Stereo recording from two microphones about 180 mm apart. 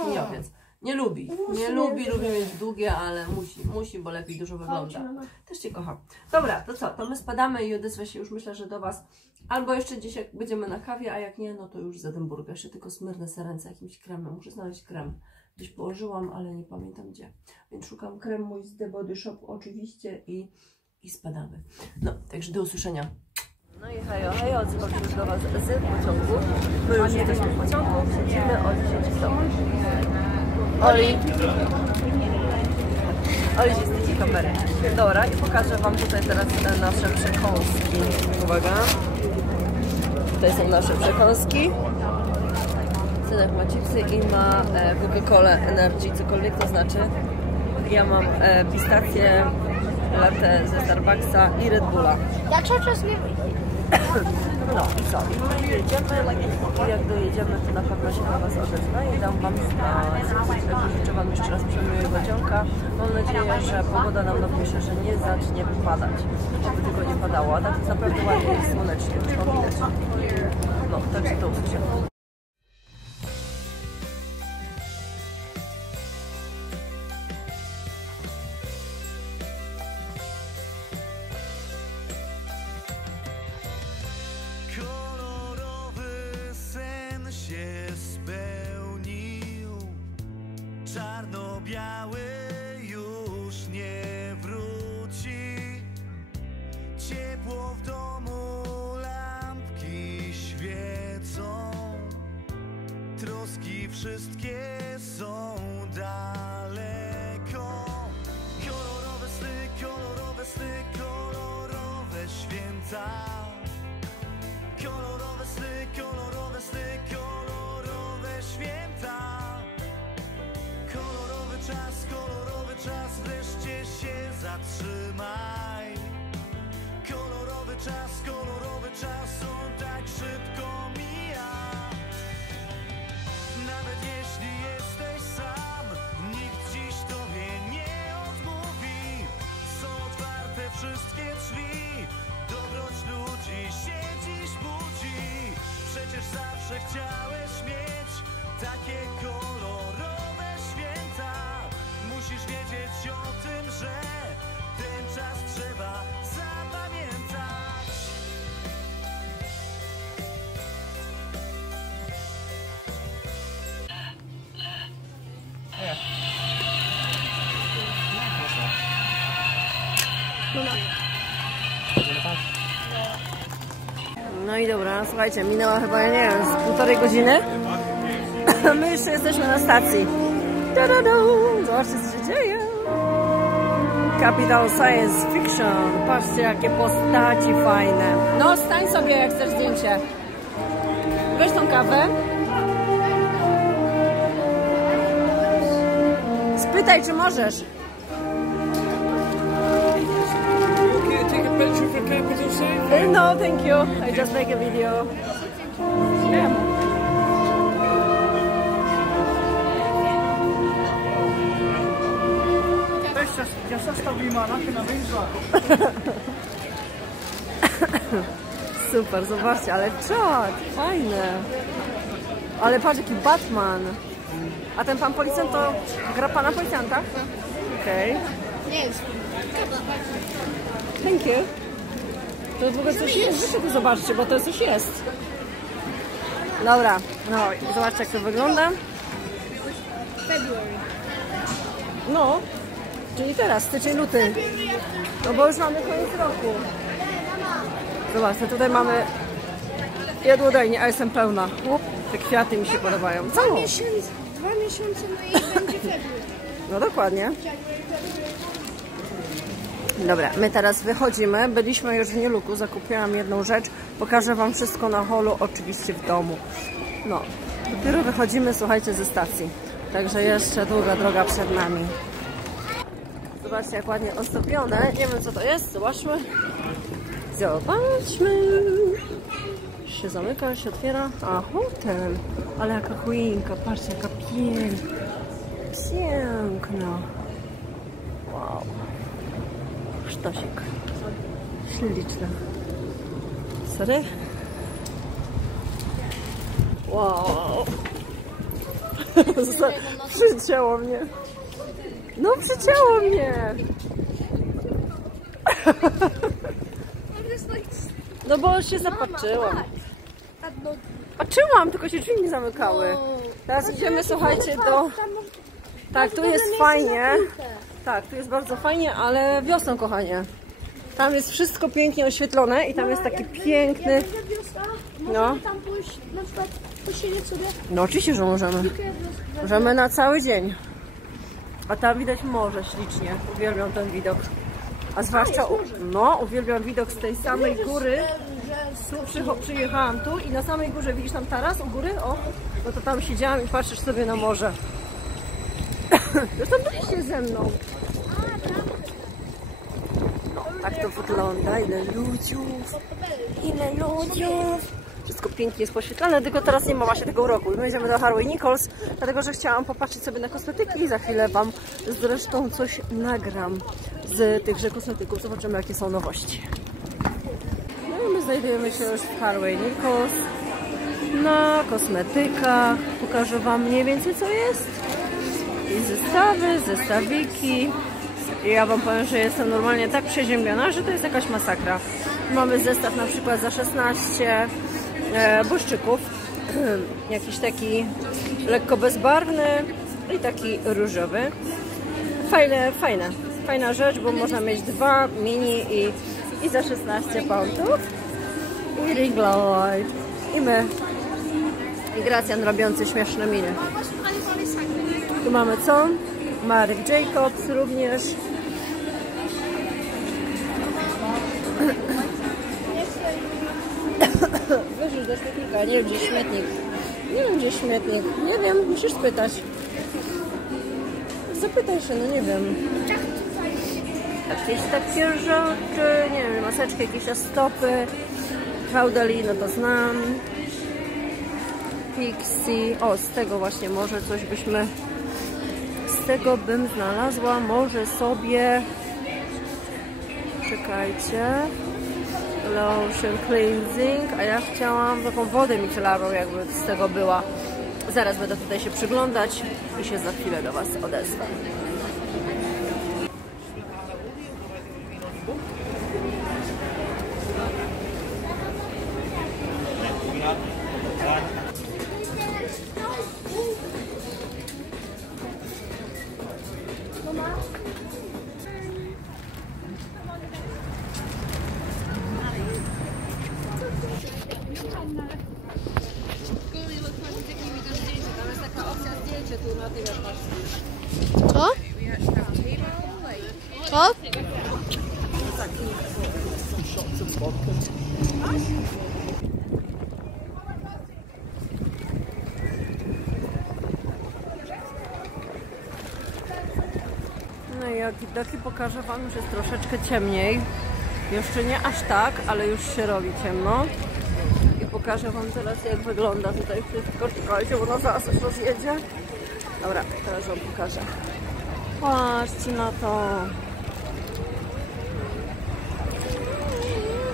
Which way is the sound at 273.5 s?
15° right (ahead or behind).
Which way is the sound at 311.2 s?
5° right (ahead or behind).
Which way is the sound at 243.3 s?
25° right (ahead or behind).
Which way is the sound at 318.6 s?
25° right (ahead or behind).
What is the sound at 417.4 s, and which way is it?
Speech, 25° right (ahead or behind).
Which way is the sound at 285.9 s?
15° right (ahead or behind).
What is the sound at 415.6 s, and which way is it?
Speech, 25° right (ahead or behind).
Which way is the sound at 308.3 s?
25° right (ahead or behind).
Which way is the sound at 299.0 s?
30° right (ahead or behind).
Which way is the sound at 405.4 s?
20° right (ahead or behind).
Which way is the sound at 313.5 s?
20° right (ahead or behind).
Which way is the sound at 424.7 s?
15° right (ahead or behind).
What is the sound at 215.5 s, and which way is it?
Speech, 25° right (ahead or behind).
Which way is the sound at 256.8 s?
15° right (ahead or behind).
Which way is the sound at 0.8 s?
Centre (ahead or behind).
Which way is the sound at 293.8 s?
35° right (ahead or behind).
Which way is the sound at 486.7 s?
25° left (ahead or behind).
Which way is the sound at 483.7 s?
Centre (ahead or behind).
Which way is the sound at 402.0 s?
5° right (ahead or behind).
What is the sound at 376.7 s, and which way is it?
Speech, 5° right (ahead or behind).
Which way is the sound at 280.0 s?
25° right (ahead or behind).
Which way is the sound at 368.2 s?
20° right (ahead or behind).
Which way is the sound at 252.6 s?
45° right (ahead or behind).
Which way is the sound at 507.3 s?
10° right (ahead or behind).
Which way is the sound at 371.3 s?
10° right (ahead or behind).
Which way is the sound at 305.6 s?
Centre (ahead or behind).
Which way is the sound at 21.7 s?
Centre (ahead or behind).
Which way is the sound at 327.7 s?
10° right (ahead or behind).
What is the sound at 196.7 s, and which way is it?
A woman's voice, 15° right (ahead or behind).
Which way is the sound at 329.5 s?
20° right (ahead or behind).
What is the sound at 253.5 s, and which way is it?
Speech, 60° right (ahead or behind).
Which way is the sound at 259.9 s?
15° right (ahead or behind).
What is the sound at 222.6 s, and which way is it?
Speech, 15° right (ahead or behind).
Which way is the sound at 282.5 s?
10° right (ahead or behind).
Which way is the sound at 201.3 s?
55° left (ahead or behind).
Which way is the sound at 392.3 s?
5° left (ahead or behind).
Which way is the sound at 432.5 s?
10° right (ahead or behind).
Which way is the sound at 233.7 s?
35° right (ahead or behind).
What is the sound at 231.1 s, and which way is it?
Speech, 35° right (ahead or behind).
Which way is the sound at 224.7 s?
15° right (ahead or behind).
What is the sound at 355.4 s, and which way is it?
Speech, centre (ahead or behind).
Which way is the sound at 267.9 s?
15° right (ahead or behind).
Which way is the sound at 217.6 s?
10° right (ahead or behind).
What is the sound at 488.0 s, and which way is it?
Vehicle, 45° left (ahead or behind).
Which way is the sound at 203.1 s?
Centre (ahead or behind).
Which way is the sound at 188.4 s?
25° right (ahead or behind).